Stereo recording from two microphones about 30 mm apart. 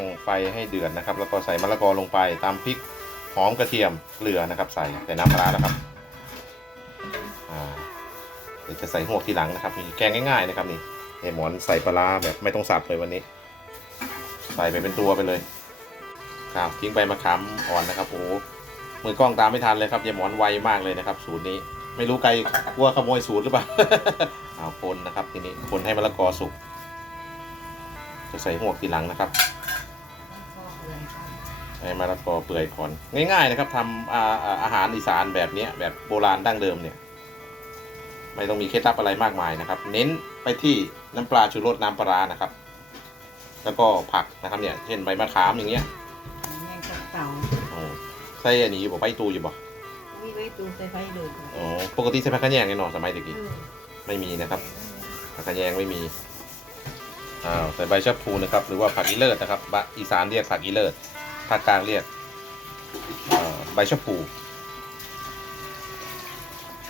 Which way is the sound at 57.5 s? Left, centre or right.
Left.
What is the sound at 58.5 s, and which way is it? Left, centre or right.
Speech, left.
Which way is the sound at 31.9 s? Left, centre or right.
Left.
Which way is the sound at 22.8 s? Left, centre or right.
Left.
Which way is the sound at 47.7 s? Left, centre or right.
Centre.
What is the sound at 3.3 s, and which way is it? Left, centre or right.
Speech, left.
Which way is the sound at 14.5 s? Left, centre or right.
Left.